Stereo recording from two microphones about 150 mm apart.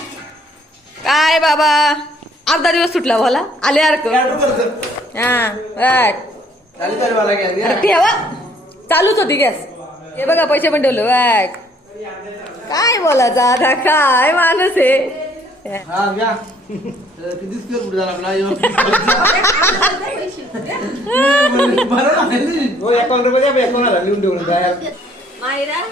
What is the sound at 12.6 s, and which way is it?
Speech, 25° left (ahead or behind).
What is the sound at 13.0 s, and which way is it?
A woman's voice, 20° left (ahead or behind).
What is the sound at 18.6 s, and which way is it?
A woman's voice, 10° left (ahead or behind).